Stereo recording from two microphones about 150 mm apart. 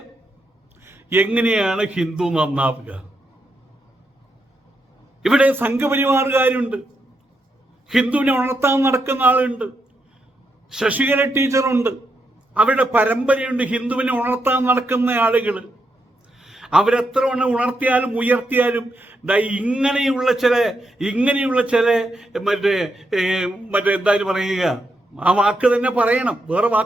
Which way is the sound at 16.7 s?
5° right (ahead or behind).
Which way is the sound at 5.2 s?
5° right (ahead or behind).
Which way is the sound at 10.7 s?
5° right (ahead or behind).